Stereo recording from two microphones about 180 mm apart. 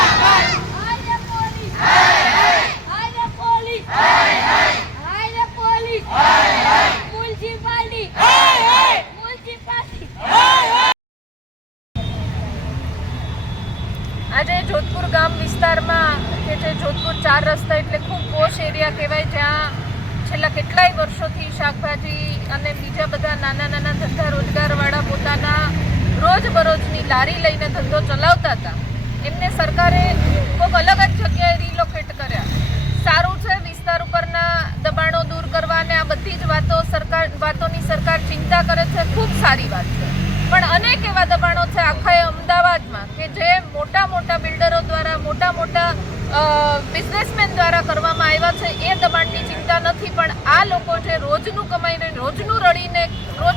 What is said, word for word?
આજે જોધપુર ગામ વિસ્તારમાં કે જે જોધપુર ચાર રસ્તા એટલે ખૂબ પોશ એરિયા કહેવાય, જ્યાં છેલ્લા કેટલાય વર્ષોથી શાકભાજી અને બીજા બધા નાના નાના ધંધા રોજગારવાળા પોતાના રોજબરોજની લારી લઈને ધંધો ચલાવતા હતા. એમને સરકારે કોઈક અલગ જ જગ્યાએ રિલોકેટ કર્યા. સારું છે, વિસ્તાર ઉપરના દબાણો દૂર કરવા અને આ બધી જ વાતો સરકાર વાતોની સરકાર ચિંતા કરે છે, ખૂબ સારી વાત છે. પણ અનેક એવા દબાણો છે આખા અમદાવાદમાં કે જે મોટા મોટા બિલ્ડરો દ્વારા, મોટા મોટા બિઝનેસમેન દ્વારા કરવામાં આવ્યા છે. એ દબાણની ચિંતા નથી, પણ આ લોકો જે રોજનું કમાઈને રોજનું રડીને રોજ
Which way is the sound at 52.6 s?
5° left (ahead or behind).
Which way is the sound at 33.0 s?
5° left (ahead or behind).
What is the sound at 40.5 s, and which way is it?
Speech, 10° left (ahead or behind).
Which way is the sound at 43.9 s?
10° left (ahead or behind).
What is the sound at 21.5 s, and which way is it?
Speech, 10° left (ahead or behind).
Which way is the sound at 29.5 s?
10° left (ahead or behind).